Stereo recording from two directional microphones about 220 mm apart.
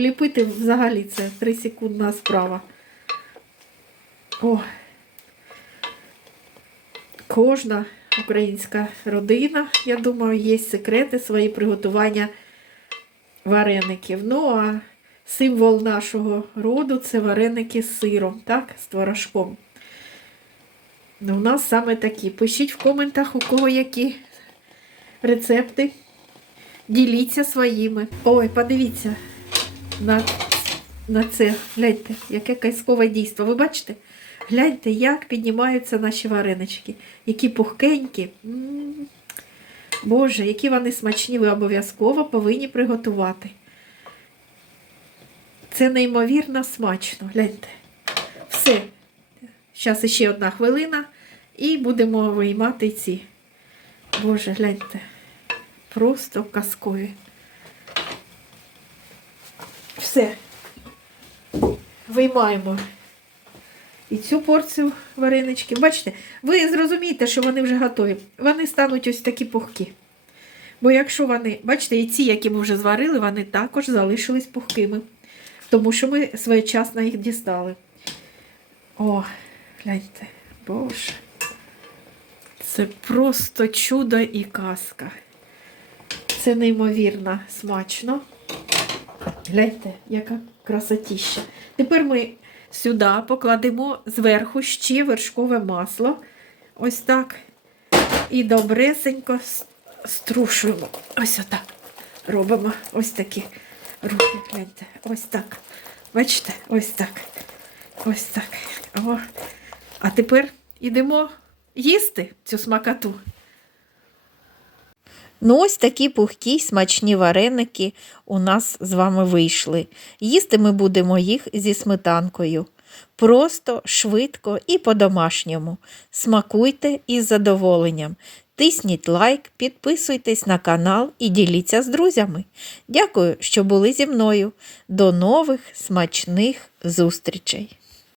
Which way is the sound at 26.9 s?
45° right (ahead or behind).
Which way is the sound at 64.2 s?
45° right (ahead or behind).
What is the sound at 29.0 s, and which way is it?
Speech, 55° right (ahead or behind).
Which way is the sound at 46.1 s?
45° right (ahead or behind).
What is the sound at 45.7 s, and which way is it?
Speech, 45° right (ahead or behind).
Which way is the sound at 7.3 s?
45° right (ahead or behind).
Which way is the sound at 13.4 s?
45° right (ahead or behind).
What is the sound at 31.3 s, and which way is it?
Speech, 45° right (ahead or behind).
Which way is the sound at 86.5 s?
40° right (ahead or behind).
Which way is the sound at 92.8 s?
50° right (ahead or behind).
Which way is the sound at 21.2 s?
45° right (ahead or behind).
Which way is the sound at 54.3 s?
45° right (ahead or behind).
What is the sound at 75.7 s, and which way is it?
Speech, 45° right (ahead or behind).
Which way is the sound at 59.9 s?
30° right (ahead or behind).